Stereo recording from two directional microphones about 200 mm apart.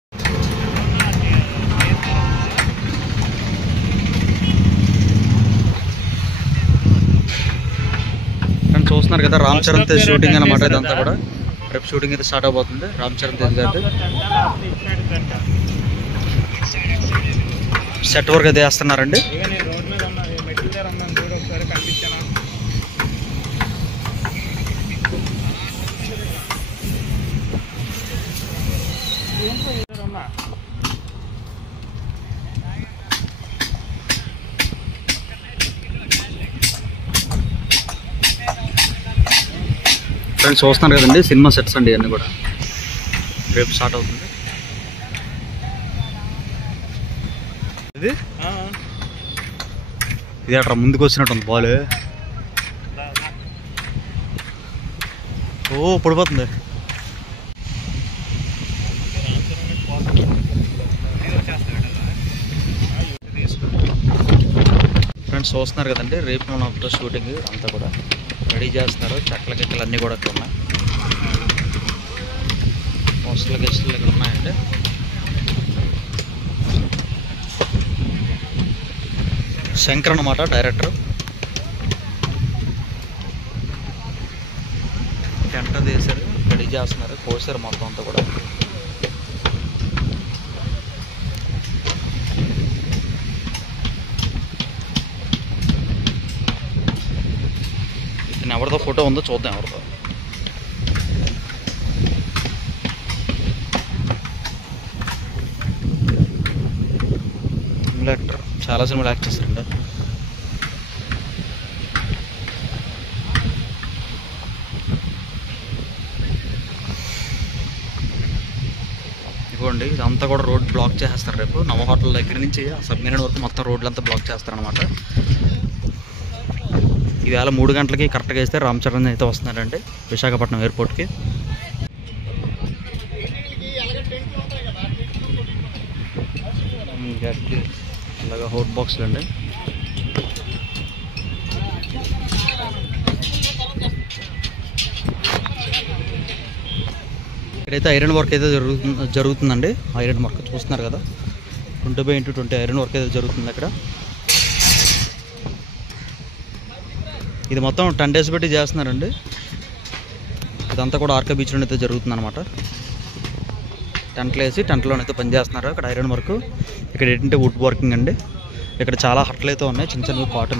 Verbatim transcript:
చూస్తున్నారు కదా రామ్ చరణ్ తేజ్ షూటింగ్ అన్నమాట. ఇదంతా కూడా రేపు షూటింగ్ అయితే స్టార్ట్ అవబోతుంది రామ్ చరణ్ తేజ్ గారి. సెట్ వర్క్ అయితే వేస్తున్నారండి. ఫ్రెండ్స్ చూస్తున్నారు కదండి సినిమా సెట్స్ అండి అన్నీ కూడా రేపు స్టార్ట్ అవుతుంది. ఇది ఇది అట్లా ముందుకు వచ్చినట్టు ఉంది బాల్. ఓ పడిపోతుంది. ఫ్రెండ్స్ చూస్తున్నారు కదండి రేపు మన షూటింగ్ అంతా కూడా రెడీ చేస్తున్నారు. చెక్కల గిక్కలు అన్నీ కూడా ఇక్కడ ఉన్నాయి. హోస్టల్ గెస్టులు ఇక్కడ ఉన్నాయండి. శంకర్ అన్నమాట డైరెక్టర్. టెంట్ వేసారు రెడీ చేస్తున్నారు. కోసారు మొత్తం అంతా కూడా. ఎవరితో ఫోటో ఉందో చూద్దాం. ఎవరితో యాక్టర్ చాలా సినిమాలు యాక్ట్ చేస్తారండి. ఇదిగోండి ఇదంతా కూడా రోడ్ బ్లాక్ చేసేస్తారు రేపు. నవ హోటల్ దగ్గర నుంచి సబ్మెరీన్ వరకు మొత్తం రోడ్లంతా బ్లాక్ చేస్తారనమాట. ఈవేళ మూడు గంటలకి కరెక్ట్గా వేస్తే రామ్ చరణ్ అయితే వస్తున్నారండి విశాఖపట్నం ఎయిర్పోర్ట్కి. ఇలాగా హోట్ బాక్స్లు అండి. ఇక్కడైతే ఐరన్ వర్క్ అయితే జరుగుతుంది జరుగుతుందండి ఐరన్ వర్క్ చూస్తున్నారు కదా. Twenty by into twenty iron work అయితే జరుగుతుంది అక్కడ. ఇది మొత్తం టెన్ డేస్ పెట్టి చేస్తున్నారండి. ఇదంతా కూడా ఆర్కే బీచ్లోనే అయితే జరుగుతుంది అనమాట. టెంట్లు వేసి టెంట్లోనైతే పని చేస్తున్నారు. అక్కడ ఐరన్ వర్క్, ఇక్కడ ఏంటంటే వుడ్ వర్కింగ్ అండి. ఇక్కడ చాలా హట్లు అయితే ఉన్నాయి చిన్న చిన్న కాటన్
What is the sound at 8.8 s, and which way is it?
Vehicle, 5° left (ahead or behind).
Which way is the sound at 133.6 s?
65° left (ahead or behind).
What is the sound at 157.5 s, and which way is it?
Speech, 10° left (ahead or behind).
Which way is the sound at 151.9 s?
5° right (ahead or behind).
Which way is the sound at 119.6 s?
10° right (ahead or behind).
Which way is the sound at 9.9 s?
Centre (ahead or behind).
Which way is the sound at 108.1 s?
15° right (ahead or behind).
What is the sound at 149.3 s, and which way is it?
Speech, centre (ahead or behind).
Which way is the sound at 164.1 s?
Centre (ahead or behind).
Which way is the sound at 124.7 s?
30° left (ahead or behind).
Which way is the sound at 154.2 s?
55° left (ahead or behind).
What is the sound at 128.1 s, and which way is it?
Speech, centre (ahead or behind).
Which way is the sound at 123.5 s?
5° right (ahead or behind).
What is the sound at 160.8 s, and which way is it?
Speech, 5° right (ahead or behind).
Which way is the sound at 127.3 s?
Centre (ahead or behind).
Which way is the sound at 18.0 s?
Centre (ahead or behind).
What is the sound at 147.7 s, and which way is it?
Speech, centre (ahead or behind).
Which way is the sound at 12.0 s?
10° right (ahead or behind).